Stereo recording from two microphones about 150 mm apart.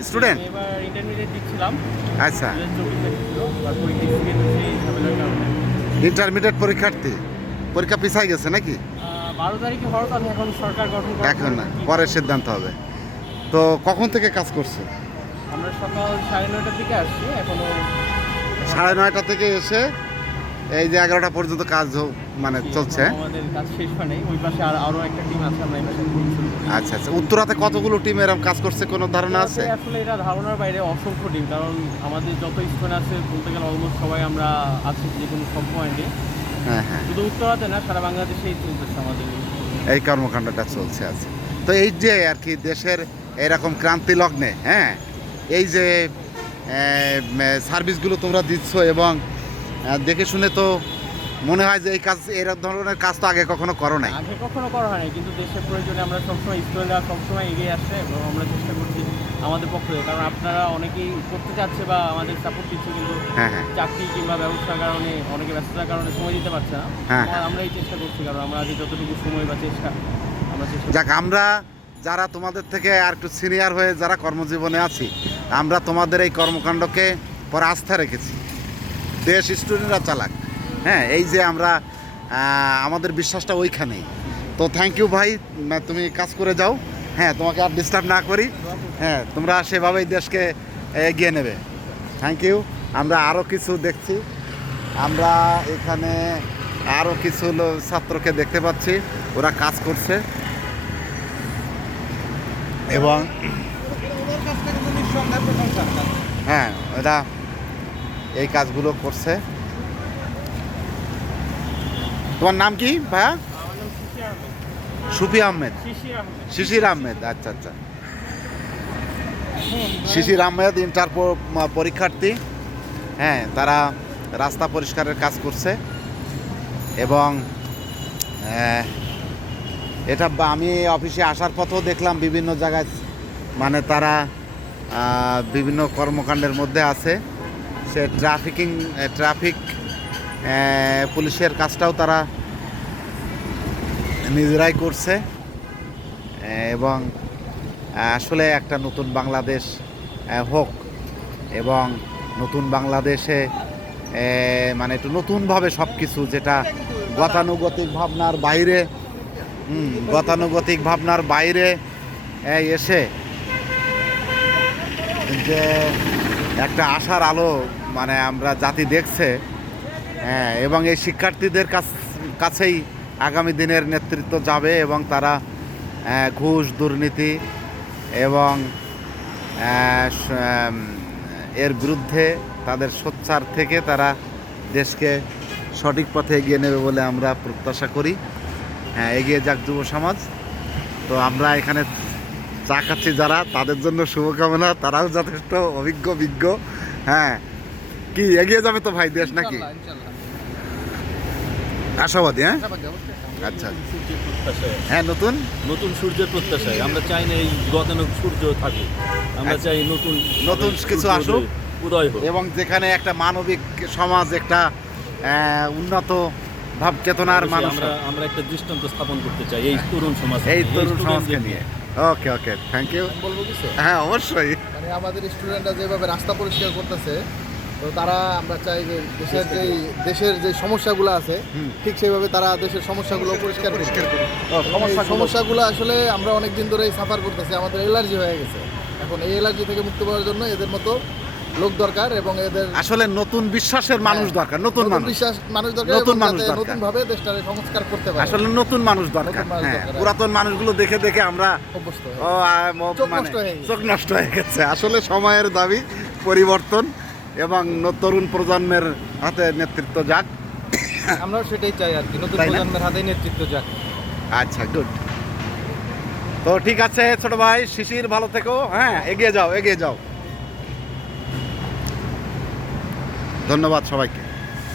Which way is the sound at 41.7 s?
25° right (ahead or behind).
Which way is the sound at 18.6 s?
20° right (ahead or behind).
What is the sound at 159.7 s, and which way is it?
Speech, centre (ahead or behind).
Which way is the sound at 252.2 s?
10° right (ahead or behind).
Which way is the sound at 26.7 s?
20° right (ahead or behind).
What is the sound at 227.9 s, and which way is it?
Speech, 5° right (ahead or behind).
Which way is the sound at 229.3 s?
40° right (ahead or behind).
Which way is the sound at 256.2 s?
15° right (ahead or behind).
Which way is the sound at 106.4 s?
Centre (ahead or behind).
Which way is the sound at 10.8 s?
25° right (ahead or behind).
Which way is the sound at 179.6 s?
10° right (ahead or behind).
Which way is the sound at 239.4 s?
5° right (ahead or behind).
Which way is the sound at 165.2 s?
65° right (ahead or behind).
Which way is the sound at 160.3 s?
Centre (ahead or behind).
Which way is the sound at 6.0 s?
20° right (ahead or behind).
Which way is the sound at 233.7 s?
30° right (ahead or behind).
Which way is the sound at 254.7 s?
35° right (ahead or behind).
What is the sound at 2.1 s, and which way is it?
Speech, 15° right (ahead or behind).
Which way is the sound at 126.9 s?
Centre (ahead or behind).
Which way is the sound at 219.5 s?
Centre (ahead or behind).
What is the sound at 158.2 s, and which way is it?
Speech, 25° right (ahead or behind).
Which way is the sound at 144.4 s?
5° right (ahead or behind).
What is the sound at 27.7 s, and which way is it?
Speech, 35° right (ahead or behind).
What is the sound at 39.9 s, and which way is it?
Speech, 15° right (ahead or behind).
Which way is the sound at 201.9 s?
15° right (ahead or behind).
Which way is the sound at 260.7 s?
5° right (ahead or behind).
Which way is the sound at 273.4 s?
10° right (ahead or behind).